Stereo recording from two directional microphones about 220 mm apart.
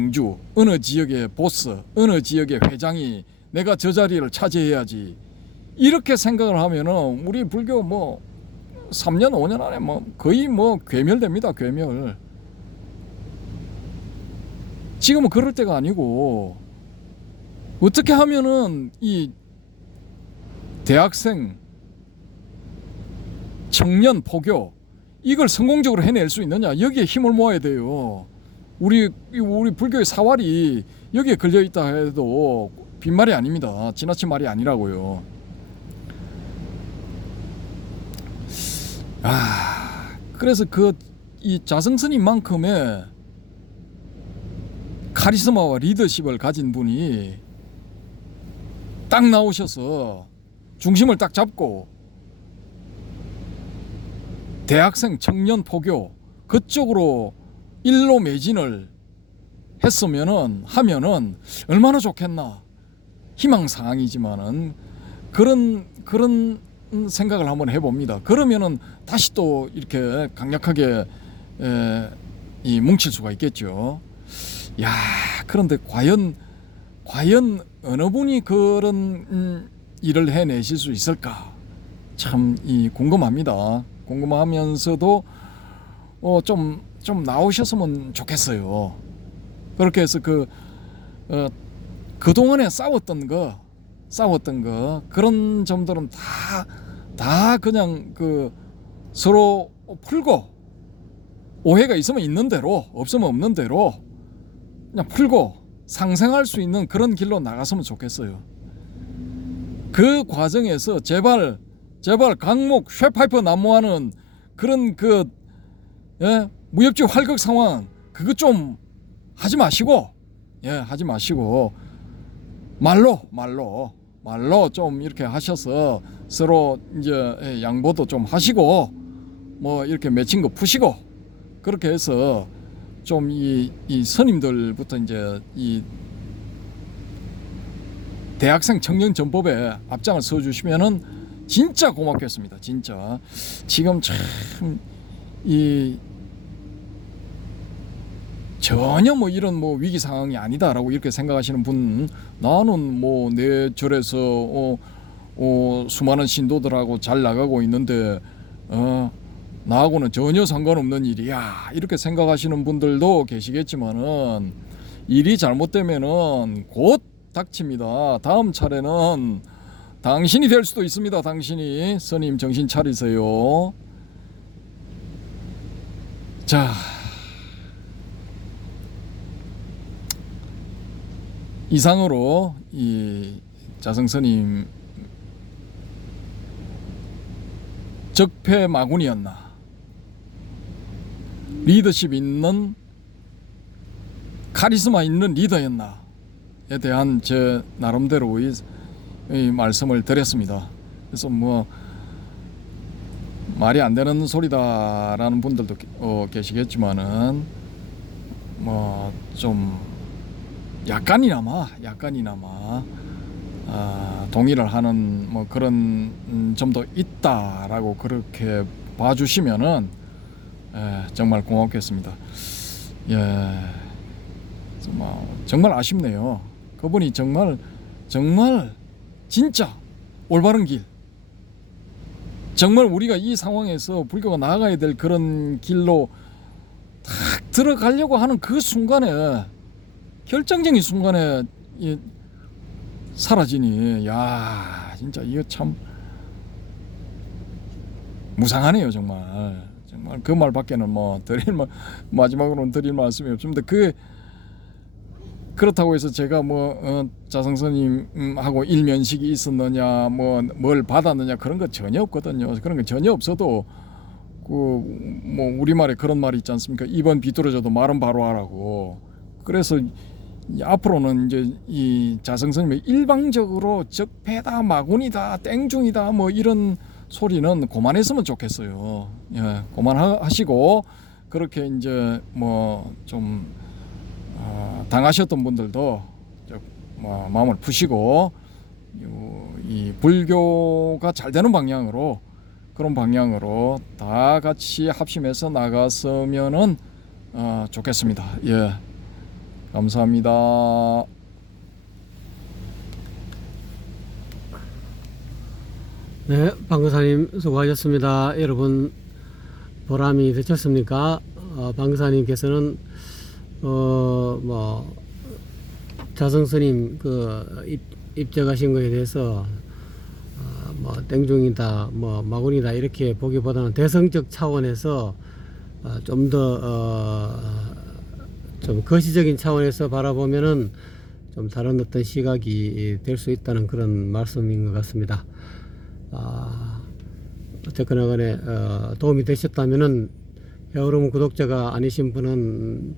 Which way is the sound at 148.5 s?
50° left (ahead or behind).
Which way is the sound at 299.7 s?
50° left (ahead or behind).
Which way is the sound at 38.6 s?
50° left (ahead or behind).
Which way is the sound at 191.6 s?
50° left (ahead or behind).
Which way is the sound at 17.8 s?
50° left (ahead or behind).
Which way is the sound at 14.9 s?
50° left (ahead or behind).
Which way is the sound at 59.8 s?
50° left (ahead or behind).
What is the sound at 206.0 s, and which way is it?
Speech, 45° left (ahead or behind).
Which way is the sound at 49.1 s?
50° left (ahead or behind).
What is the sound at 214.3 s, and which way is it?
Speech, 50° left (ahead or behind).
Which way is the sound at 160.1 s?
45° left (ahead or behind).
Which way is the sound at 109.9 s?
50° left (ahead or behind).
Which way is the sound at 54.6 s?
50° left (ahead or behind).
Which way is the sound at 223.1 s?
50° left (ahead or behind).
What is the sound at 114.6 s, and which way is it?
A man's voice, 45° left (ahead or behind).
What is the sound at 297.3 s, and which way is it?
Speech, 50° left (ahead or behind).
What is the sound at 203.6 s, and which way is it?
Speech, 50° left (ahead or behind).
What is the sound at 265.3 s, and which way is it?
Speech, 50° left (ahead or behind).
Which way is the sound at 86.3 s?
50° left (ahead or behind).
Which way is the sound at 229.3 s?
45° left (ahead or behind).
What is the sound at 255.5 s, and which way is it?
Speech, 50° left (ahead or behind).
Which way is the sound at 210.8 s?
45° left (ahead or behind).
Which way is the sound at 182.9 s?
50° left (ahead or behind).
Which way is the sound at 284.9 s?
50° left (ahead or behind).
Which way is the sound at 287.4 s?
50° left (ahead or behind).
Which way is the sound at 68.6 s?
50° left (ahead or behind).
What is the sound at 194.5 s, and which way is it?
Speech, 50° left (ahead or behind).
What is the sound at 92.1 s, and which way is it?
Speech, 45° left (ahead or behind).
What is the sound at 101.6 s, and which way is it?
Speech, 50° left (ahead or behind).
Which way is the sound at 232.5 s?
45° left (ahead or behind).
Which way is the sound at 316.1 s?
Centre (ahead or behind).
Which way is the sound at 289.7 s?
45° left (ahead or behind).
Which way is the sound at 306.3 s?
5° right (ahead or behind).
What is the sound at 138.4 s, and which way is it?
Speech, 45° left (ahead or behind).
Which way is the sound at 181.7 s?
50° left (ahead or behind).